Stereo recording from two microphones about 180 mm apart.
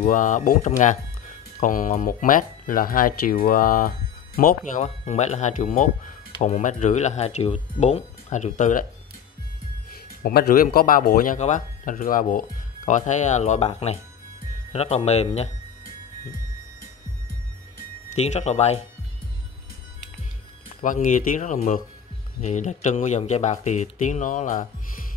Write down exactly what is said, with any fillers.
bốn trăm ngàn. Còn một mét là hai triệu mốt nha các bác. một mét là hai triệu mốt, còn một mét rưỡi là hai triệu bốn, hai triệu tư đấy. Một mét rưỡi em có ba bộ nha các bác, ba bộ. Các bác thấy loại bạc này rất là mềm nha, tiếng rất là bay, các bác nghe tiếng rất là mượt. Thì đặc trưng của dòng chai bạc thì tiếng nó là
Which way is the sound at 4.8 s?
40° left (ahead or behind).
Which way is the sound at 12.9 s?
40° left (ahead or behind).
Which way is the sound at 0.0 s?
45° left (ahead or behind).